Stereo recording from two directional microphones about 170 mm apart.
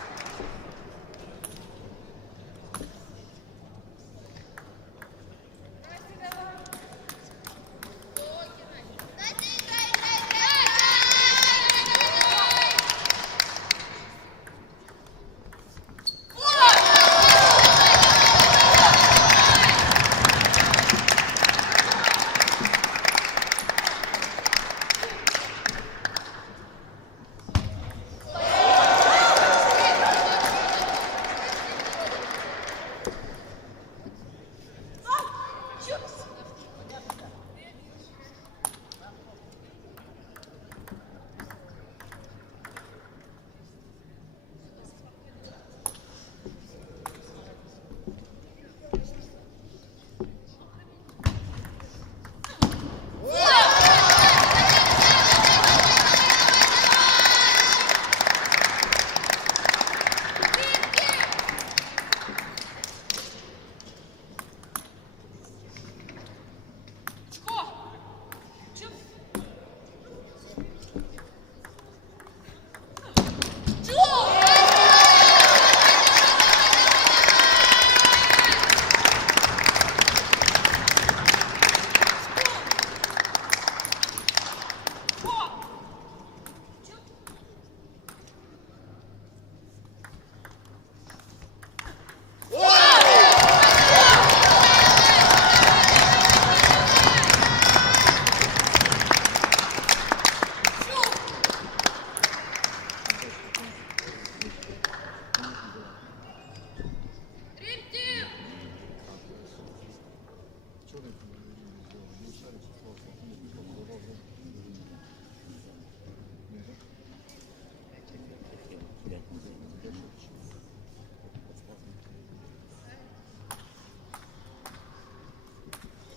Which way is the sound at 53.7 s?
55° left (ahead or behind).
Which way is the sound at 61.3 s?
55° left (ahead or behind).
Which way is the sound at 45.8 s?
10° left (ahead or behind).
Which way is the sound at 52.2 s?
Centre (ahead or behind).